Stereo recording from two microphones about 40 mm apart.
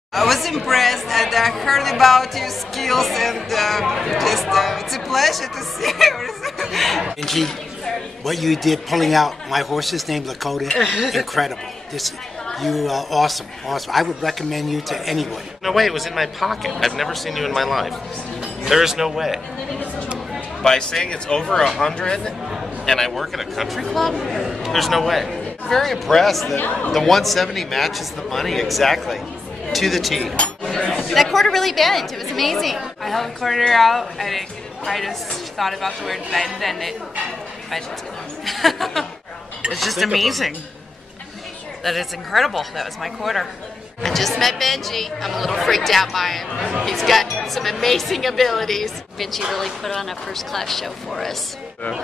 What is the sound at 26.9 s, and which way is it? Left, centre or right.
A woman's voice, centre.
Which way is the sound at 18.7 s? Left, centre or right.
Centre.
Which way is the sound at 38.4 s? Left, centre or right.
Centre.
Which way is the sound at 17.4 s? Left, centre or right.
Centre.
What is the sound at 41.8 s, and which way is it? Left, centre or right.
Speech, centre.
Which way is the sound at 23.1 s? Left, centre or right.
Centre.